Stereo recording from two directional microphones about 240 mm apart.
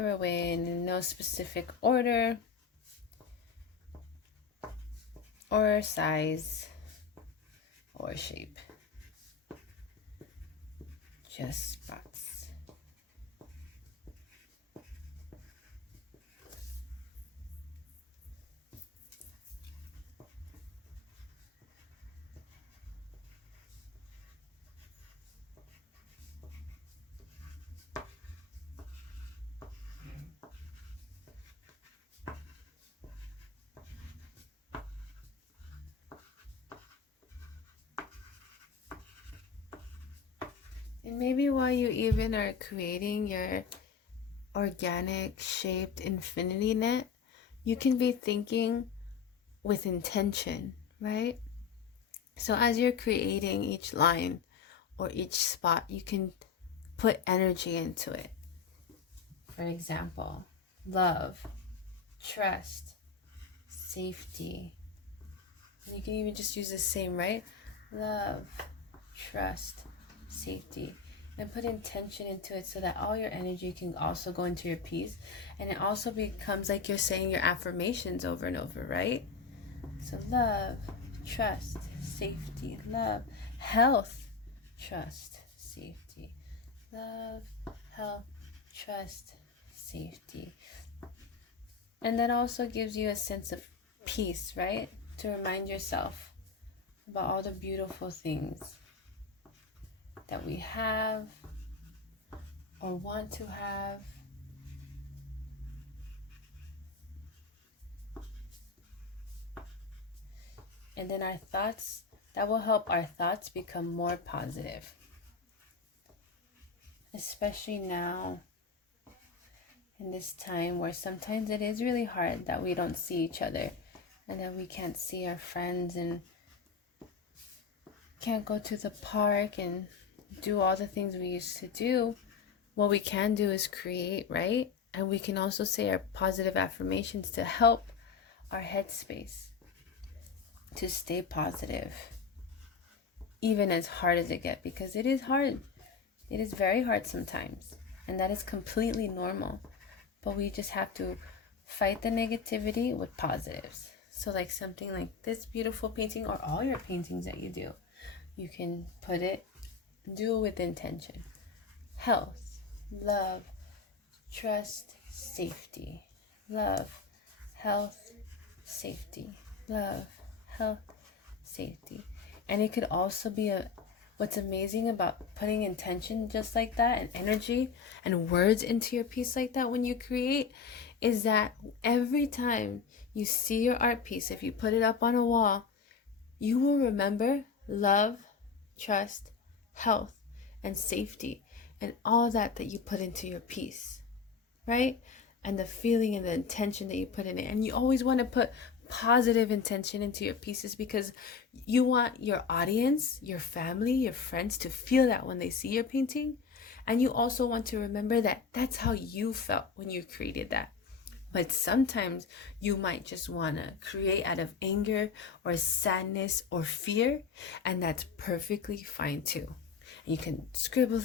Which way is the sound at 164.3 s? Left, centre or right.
Left.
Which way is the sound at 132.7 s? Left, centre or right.
Left.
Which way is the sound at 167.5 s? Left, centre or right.
Left.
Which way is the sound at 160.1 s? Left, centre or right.
Left.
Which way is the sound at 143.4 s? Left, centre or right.
Left.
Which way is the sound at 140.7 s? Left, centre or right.
Left.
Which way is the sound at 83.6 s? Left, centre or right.
Left.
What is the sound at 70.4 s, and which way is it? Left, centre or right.
A woman's voice, left.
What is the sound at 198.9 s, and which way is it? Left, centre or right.
Speech, left.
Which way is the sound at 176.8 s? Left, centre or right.
Left.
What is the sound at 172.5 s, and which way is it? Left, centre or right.
A woman's voice, left.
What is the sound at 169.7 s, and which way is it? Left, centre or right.
A woman's voice, left.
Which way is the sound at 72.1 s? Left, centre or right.
Left.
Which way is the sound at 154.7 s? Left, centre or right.
Left.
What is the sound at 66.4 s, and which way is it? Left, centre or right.
A woman's voice, left.